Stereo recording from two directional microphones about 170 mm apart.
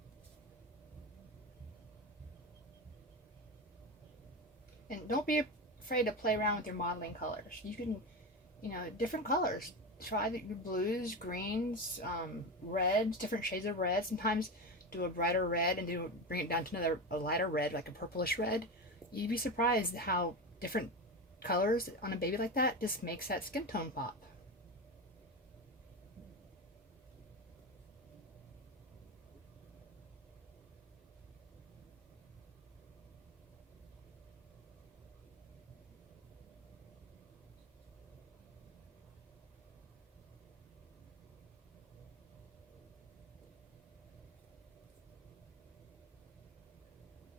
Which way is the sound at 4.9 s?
55° left (ahead or behind).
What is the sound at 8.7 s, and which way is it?
Speech, 60° left (ahead or behind).